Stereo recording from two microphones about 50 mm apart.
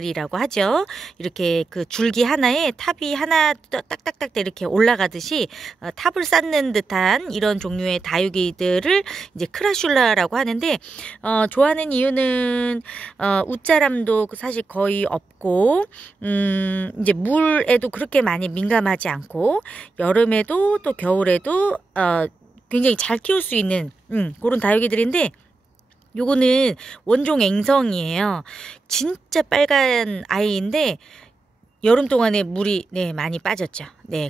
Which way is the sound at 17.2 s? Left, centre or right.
Left.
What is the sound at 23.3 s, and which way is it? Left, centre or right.
Speech, left.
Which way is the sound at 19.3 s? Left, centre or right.
Left.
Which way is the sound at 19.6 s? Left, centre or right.
Left.